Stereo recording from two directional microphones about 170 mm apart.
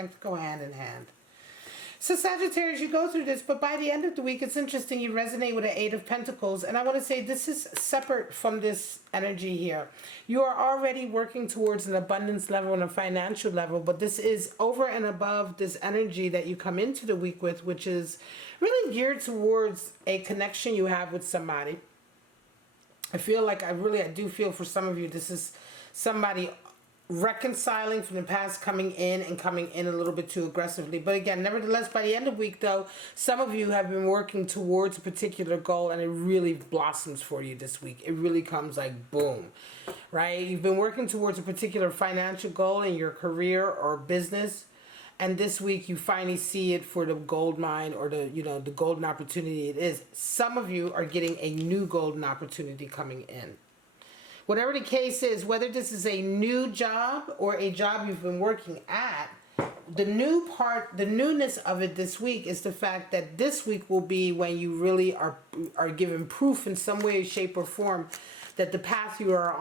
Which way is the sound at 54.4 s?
25° right (ahead or behind).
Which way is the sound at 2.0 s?
25° right (ahead or behind).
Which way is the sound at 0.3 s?
30° right (ahead or behind).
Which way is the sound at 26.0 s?
25° right (ahead or behind).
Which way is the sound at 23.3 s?
30° right (ahead or behind).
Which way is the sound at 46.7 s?
30° right (ahead or behind).